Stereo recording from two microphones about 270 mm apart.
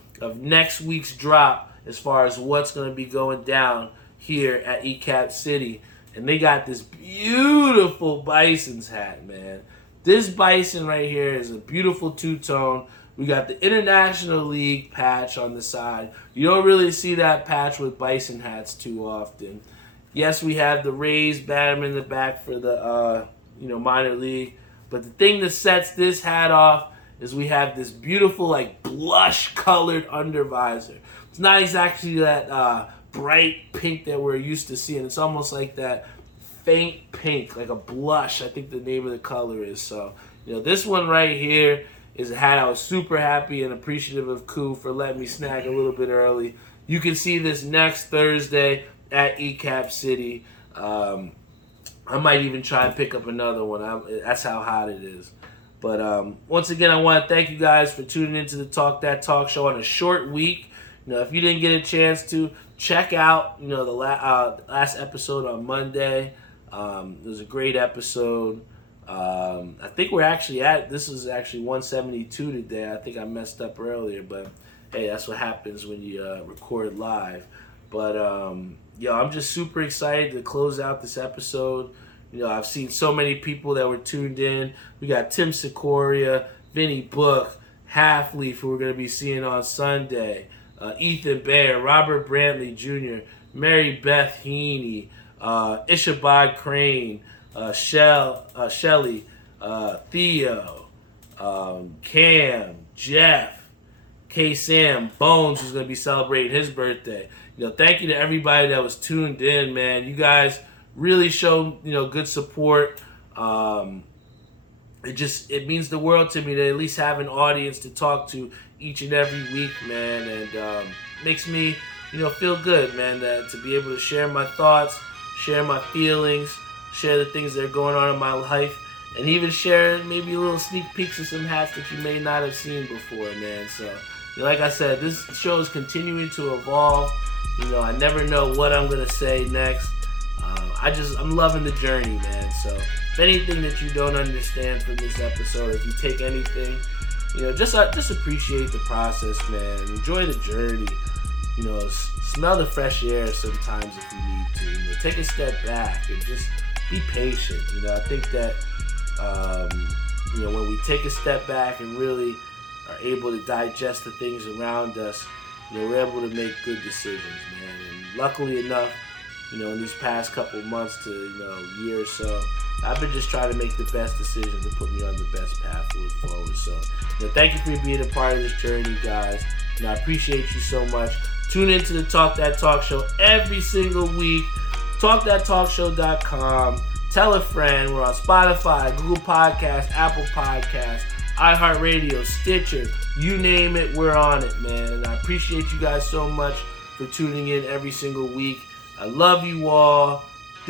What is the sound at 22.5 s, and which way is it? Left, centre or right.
Speech, centre.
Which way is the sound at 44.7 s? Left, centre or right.
Centre.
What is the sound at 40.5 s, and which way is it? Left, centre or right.
Speech, centre.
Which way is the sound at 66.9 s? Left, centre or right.
Centre.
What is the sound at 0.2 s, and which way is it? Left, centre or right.
Speech, centre.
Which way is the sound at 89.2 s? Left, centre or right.
Centre.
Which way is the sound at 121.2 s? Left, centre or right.
Centre.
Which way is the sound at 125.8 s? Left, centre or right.
Centre.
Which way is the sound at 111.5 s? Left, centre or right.
Centre.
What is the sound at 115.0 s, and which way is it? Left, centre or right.
Speech, centre.